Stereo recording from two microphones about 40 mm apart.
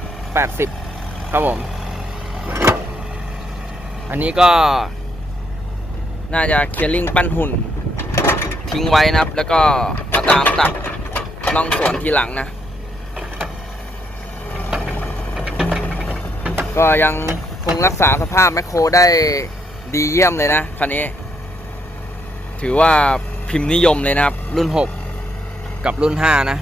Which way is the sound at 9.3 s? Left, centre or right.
Centre.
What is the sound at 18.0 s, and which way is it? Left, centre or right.
Speech, left.